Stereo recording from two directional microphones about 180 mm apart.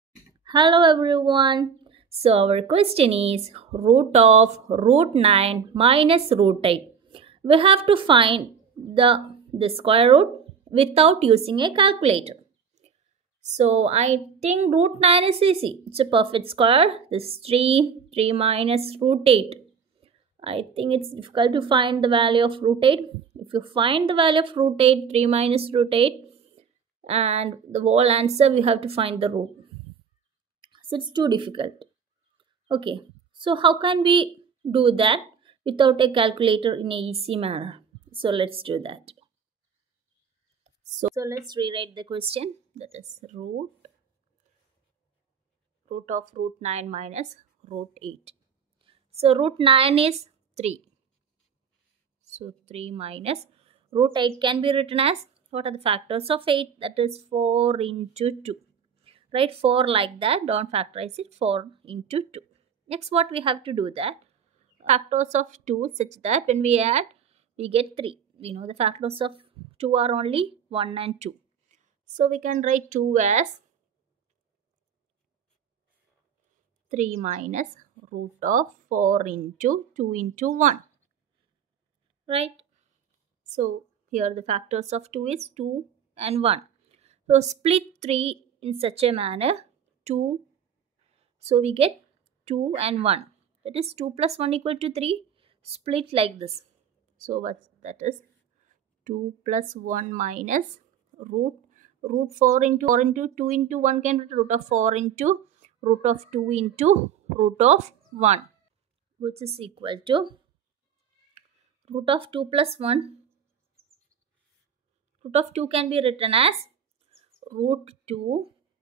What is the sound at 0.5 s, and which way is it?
A woman's voice, 25° right (ahead or behind).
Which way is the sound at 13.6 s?
40° right (ahead or behind).